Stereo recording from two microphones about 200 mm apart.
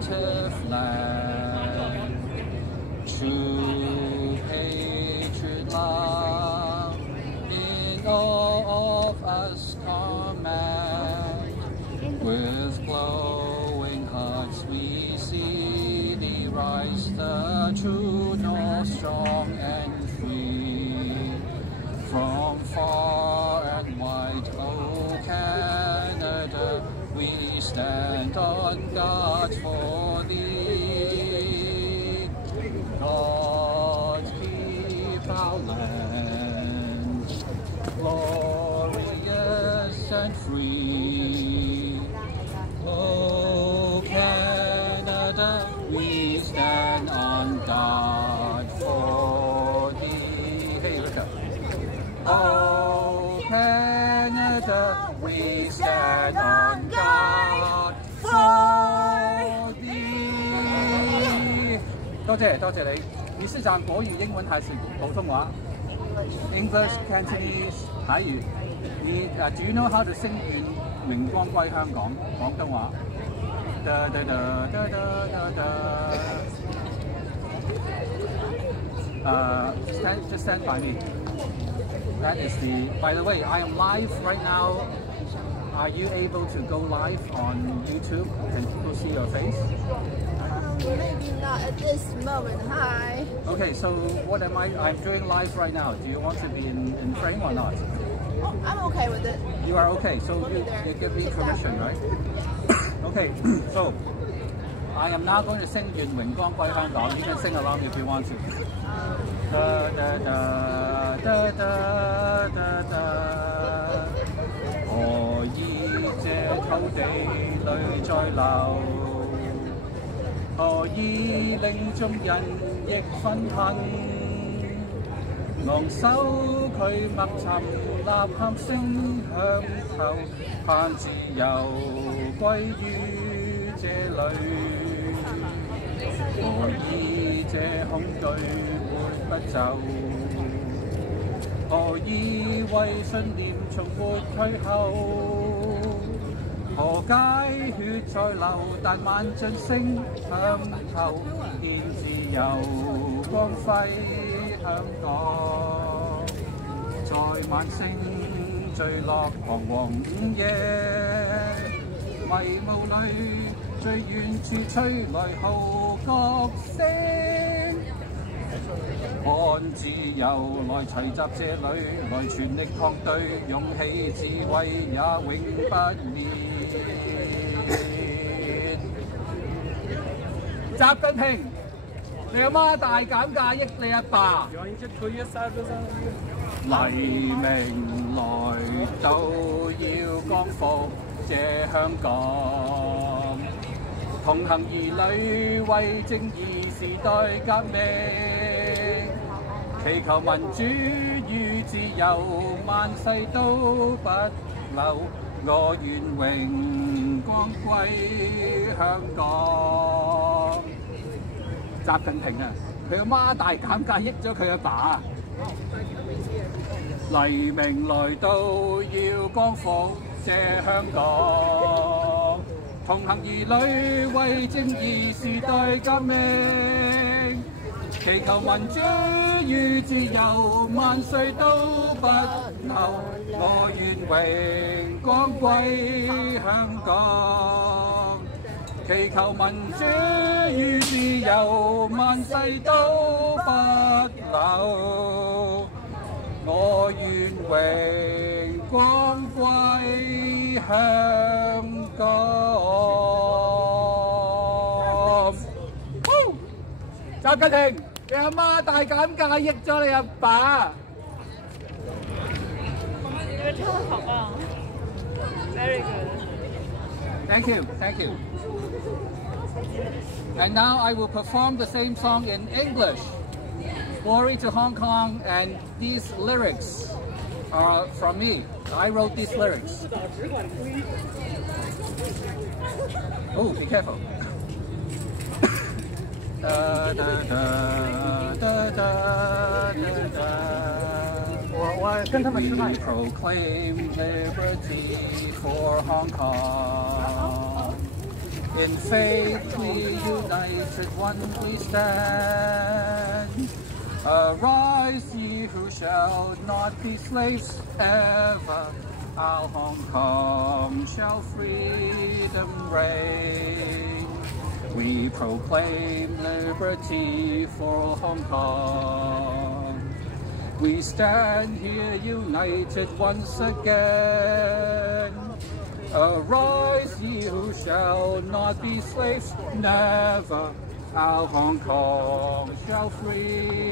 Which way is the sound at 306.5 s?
15° left (ahead or behind).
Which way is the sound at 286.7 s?
20° left (ahead or behind).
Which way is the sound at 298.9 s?
15° left (ahead or behind).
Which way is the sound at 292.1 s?
15° left (ahead or behind).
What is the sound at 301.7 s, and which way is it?
Rain on surface, 20° left (ahead or behind).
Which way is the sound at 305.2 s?
15° left (ahead or behind).